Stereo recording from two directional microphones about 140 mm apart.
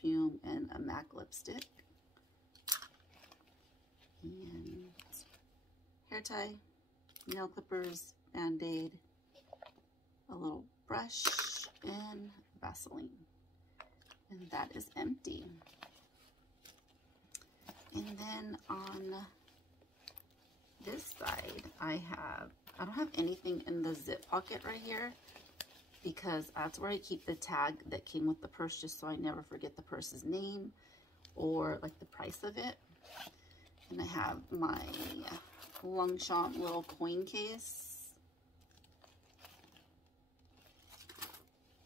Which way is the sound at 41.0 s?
25° right (ahead or behind).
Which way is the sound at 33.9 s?
25° left (ahead or behind).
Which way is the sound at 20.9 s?
15° left (ahead or behind).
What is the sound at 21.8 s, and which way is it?
A woman's voice, 20° left (ahead or behind).